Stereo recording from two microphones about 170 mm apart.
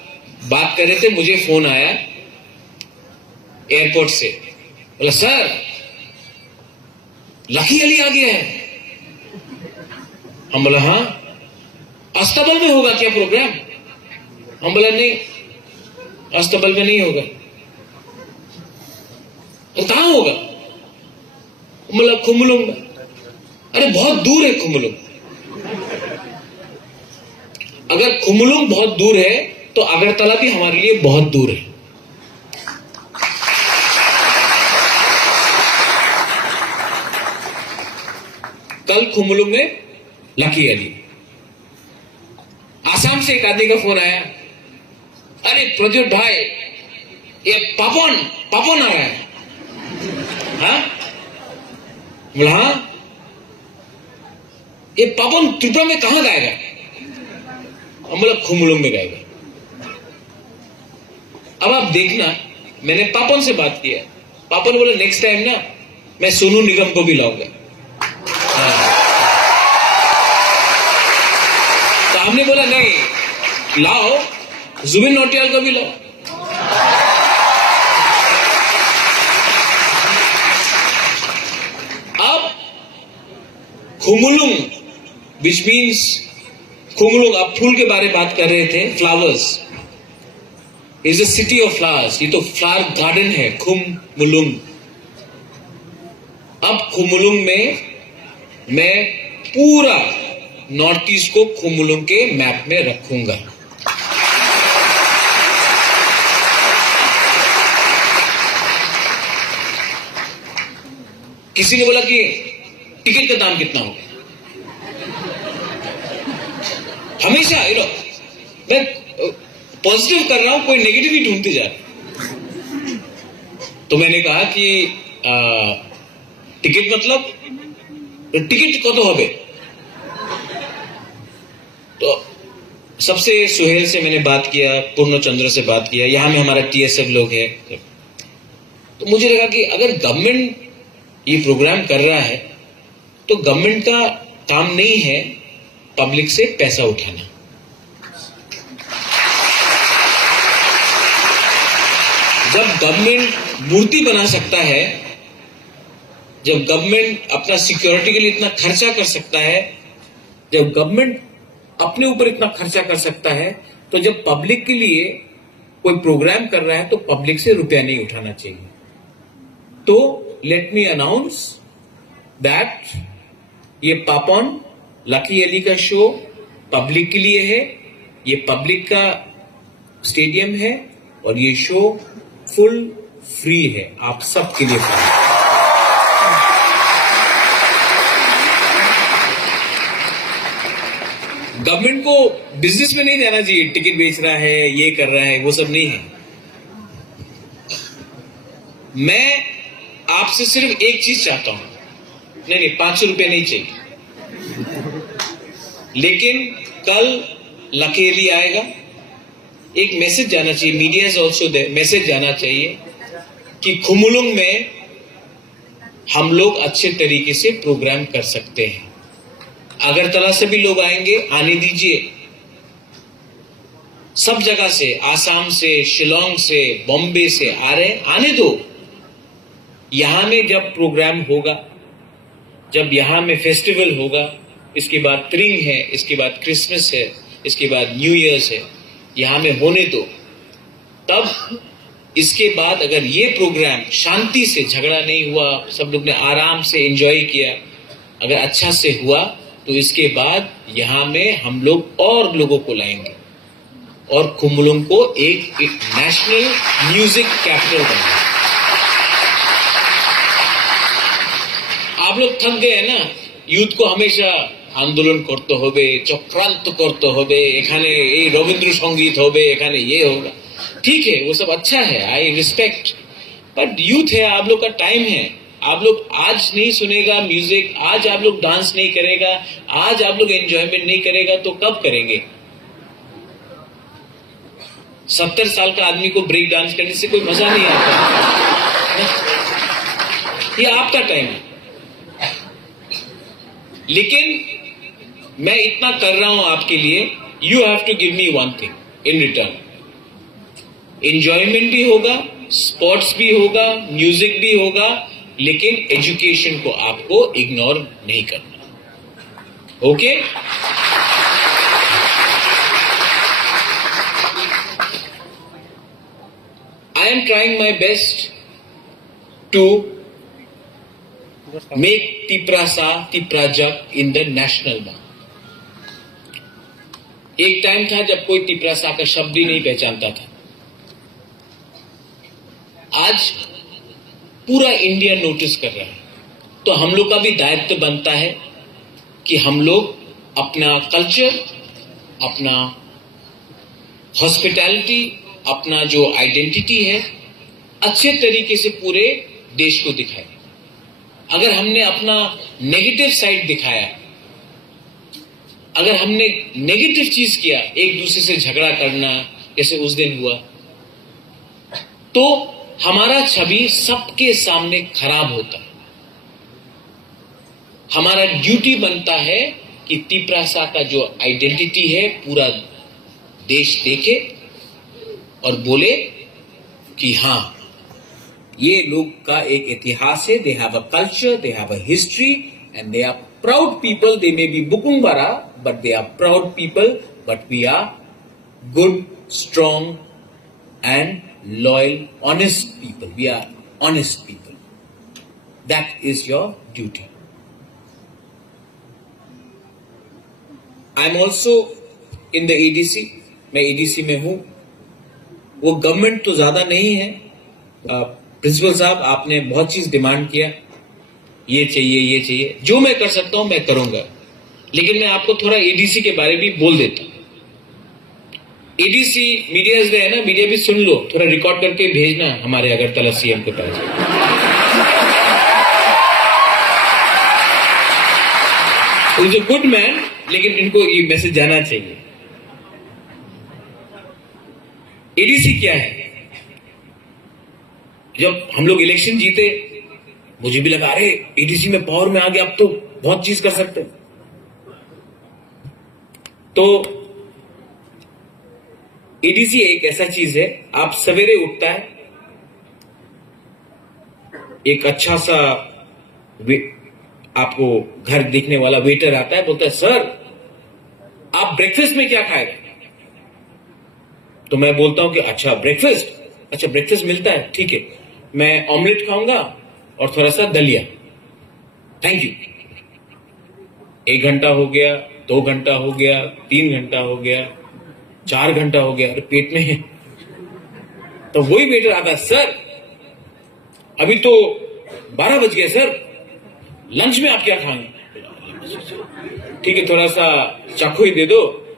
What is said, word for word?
बात कर रहे थे, मुझे फोन आया एयरपोर्ट से, बोला सर लकी अली आ गया है। हम बोला हाँ, अस्तबल में होगा क्या प्रोग्राम? हम बोला नहीं, अस्तबल में नहीं होगा। तो कहां होगा? बोला खुमलुंग में। अरे बहुत दूर है खुमलुंग। अगर खुमलुंग बहुत दूर है तो अगरतला भी हमारे लिए बहुत दूर है। कल खुमलुंग में लकी अली। आसाम से एक आदमी का फोन आया, अरे प्रज्योत भाई ये पापन पापन आ रहा है। हाँ बोला हाँ, ये पापन त्रिपुरा में कहां गाएगा? हम बोला खुमलुंग में गाएगा। अब आप देखना, मैंने पापन से बात किया, पापन बोला नेक्स्ट टाइम ना मैं सोनू निगम को भी लाऊंगा। तो हमने बोला नहीं, लाओ जुबिन नौटियाल को भी लाओ। अब खुमलुंग विच मीन्स खुमलुंग, आप फूल के बारे में बात कर रहे थे, flowers is a city of flowers. ये तो फ्लावर गार्डन है खुमलुंग। अब खुमलुंग में मैं पूरा नॉर्थ ईस्ट को खुमलुंग के मैप में रखूंगा। किसी ने बोला कि टिकट का दाम कितना होगा? हमेशा यू नो मैं पॉजिटिव कर रहा हूं, कोई नेगेटिव ही ढूंढते जा रहे। तो मैंने कहा कि आ, टिकट मतलब टिकट कत होबे? तो सबसे सुहेल से मैंने बात किया, पूर्णचंद्र से बात किया, यहां में हमारा टीएसएफ लोग है। तो मुझे लगा कि अगर गवर्नमेंट ये प्रोग्राम कर रहा है तो गवर्नमेंट का काम नहीं है पब्लिक से पैसा उठाना। जब गवर्नमेंट मूर्ति बना सकता है, जब गवर्नमेंट अपना सिक्योरिटी के लिए इतना खर्चा कर सकता है, जब गवर्नमेंट अपने ऊपर इतना खर्चा कर सकता है, तो जब पब्लिक के लिए कोई प्रोग्राम कर रहा है तो पब्लिक से रुपया नहीं उठाना चाहिए। तो लेट मी अनाउंस दैट ये पापन लकी अली का शो पब्लिक के लिए है। ये पब्लिक का स्टेडियम है और ये शो फुल फ्री है, आप सबके लिए फ्री। गवर्नमेंट को बिजनेस में नहीं जाना चाहिए, टिकट बेच रहा है, ये कर रहा है, वो सब नहीं है। मैं आपसे सिर्फ एक चीज चाहता हूं, नहीं नहीं पांच सौ रुपए नहीं चाहिए, लेकिन कल लकी अली आएगा, एक मैसेज जाना चाहिए, media is also there, message जाना चाहिए कि खुमलुंग में हम लोग अच्छे तरीके से प्रोग्राम कर सकते हैं। अगरतला से भी लोग आएंगे, आने दीजिए, सब जगह से, आसाम से, शिलोंग से, बॉम्बे से आ रहे हैं, आने दो। यहां में जब प्रोग्राम होगा, जब यहां में फेस्टिवल होगा, इसके बाद त्रिंग है, इसके बाद क्रिसमस है, इसके बाद न्यू ईयर्स है, यहां में होने दो। तब इसके बाद अगर ये प्रोग्राम शांति से, झगड़ा नहीं हुआ, सब लोग ने आराम से एंजॉय किया, अगर अच्छा से हुआ, तो इसके बाद यहां में हम लोग और लोगों को लाएंगे। और कुंभलुंग को एक, एक नेशनल म्यूजिक कैपिटल बनाना। आप लोग थक गए ना, यूथ को हमेशा आंदोलन करते होबे, चक्रांत करते होबे, एखाने ये रविंद्र संगीत होबे, एखाने ये होगा। ठीक है, वो सब अच्छा है, आई रिस्पेक्ट, बट यूथ है, आप लोग का टाइम है। आप लोग आज नहीं सुनेगा म्यूजिक, आज आप लोग डांस नहीं करेगा, आज आप लोग एंजॉयमेंट नहीं करेगा तो कब करेंगे? सत्तर साल का आदमी को ब्रेक डांस करने से कोई मजा नहीं आता। ये आपका टाइम है। लेकिन मैं इतना कर रहा हूं आपके लिए, you have to give me one thing in return. Enjoyment भी होगा, स्पोर्ट्स भी होगा, म्यूजिक भी होगा, लेकिन एजुकेशन को आपको इग्नोर नहीं करना। Okay? I am trying my best to make Tiprasa, Tiprajak in the national one. एक टाइम था जब कोई तिपरासा का शब्द ही नहीं पहचानता था। आज पूरा इंडिया नोटिस कर रहा है, तो हम लोग का भी दायित्व बनता है कि हम लोग अपना कल्चर, अपना हॉस्पिटैलिटी, अपना जो आइडेंटिटी है अच्छे तरीके से पूरे देश को दिखाए। अगर हमने अपना नेगेटिव साइड दिखाया, अगर हमने नेगेटिव चीज किया, एक दूसरे से झगड़ा करना जैसे उस दिन हुआ, तो हमारा छवि सबके सामने खराब होता है। हमारा ड्यूटी बनता है कि तिपरासा का जो आइडेंटिटी है पूरा देश देखे और बोले कि हाँ, ये लोग का एक इतिहास है, they have a culture, they have a history and they are proud people. They may be बुकुंबारा but they are proud people, but we are good, strong and loyal, honest people. We are honest people. That is your duty. I am also in the ADC, मैं ADC में हूं। वो government तो ज्यादा नहीं है। Principal साहब, आपने बहुत चीज डिमांड किया, ये चाहिए, ये चाहिए, जो मैं कर सकता हूं मैं करूंगा। लेकिन मैं आपको थोड़ा एडीसी के बारे में बोल देता हूं। एडीसी मीडिया है ना, मीडिया भी सुन लो, थोड़ा रिकॉर्ड करके भेजना हमारे अगरतला सीएम के पास। इज अ गुड मैन, लेकिन इनको ये मैसेज जाना चाहिए। एडीसी क्या है? जब हम लोग इलेक्शन जीते, मुझे भी लगा अरे एडीसी में पावर में आ गया, अब तो बहुत चीज कर सकते हैं। तो एडीसी एक ऐसा चीज है, आप सवेरे उठता है, एक अच्छा सा आपको घर देखने वाला वेटर आता है, बोलता है सर आप ब्रेकफास्ट में क्या खाएगा? तो मैं बोलता हूं कि अच्छा ब्रेकफास्ट, अच्छा ब्रेकफास्ट मिलता है, ठीक है, मैं ऑमलेट खाऊंगा और थोड़ा सा दलिया, थैंक यू। एक घंटा हो गया, दो घंटा हो गया, तीन घंटा हो गया, चार घंटा हो गया, अरे पेट में है। तो वही वेटर आता है, सर अभी तो बारह बज गए सर, लंच में आप क्या खाएंगे? ठीक है, थोड़ा सा चाकू ही दे दो,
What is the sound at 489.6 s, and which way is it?
A man's voice, 90° left.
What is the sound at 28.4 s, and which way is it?
Speech, 65° left (ahead or behind).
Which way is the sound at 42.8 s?
85° left.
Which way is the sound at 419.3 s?
90° left.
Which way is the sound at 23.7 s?
70° left (ahead or behind).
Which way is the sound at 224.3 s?
60° left (ahead or behind).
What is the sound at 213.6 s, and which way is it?
Speech, 75° left (ahead or behind).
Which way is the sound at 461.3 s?
90° left.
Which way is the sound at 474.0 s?
90° left.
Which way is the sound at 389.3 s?
90° left.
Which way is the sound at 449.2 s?
90° left.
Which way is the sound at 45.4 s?
75° left (ahead or behind).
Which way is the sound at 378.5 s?
90° left.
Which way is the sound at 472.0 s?
90° left.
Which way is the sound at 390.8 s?
90° left.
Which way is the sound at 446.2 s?
90° left.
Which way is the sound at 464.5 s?
90° left.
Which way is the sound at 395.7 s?
90° left.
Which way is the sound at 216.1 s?
70° left (ahead or behind).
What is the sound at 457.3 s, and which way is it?
A man's voice, 90° left.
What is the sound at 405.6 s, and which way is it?
A man's voice, 90° left.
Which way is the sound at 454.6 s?
90° left.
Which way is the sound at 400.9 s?
90° left.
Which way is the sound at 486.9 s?
90° left.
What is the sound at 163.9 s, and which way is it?
Speech, 90° left.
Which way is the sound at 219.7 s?
55° left (ahead or behind).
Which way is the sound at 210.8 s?
65° left (ahead or behind).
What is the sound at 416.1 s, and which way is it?
A man's voice, 60° left (ahead or behind).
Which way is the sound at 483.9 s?
90° left.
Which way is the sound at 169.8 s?
90° left.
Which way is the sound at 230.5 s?
90° left.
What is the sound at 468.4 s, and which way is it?
A man's voice, 90° left.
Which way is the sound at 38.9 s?
85° left.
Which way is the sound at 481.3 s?
90° left.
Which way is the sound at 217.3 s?
85° left.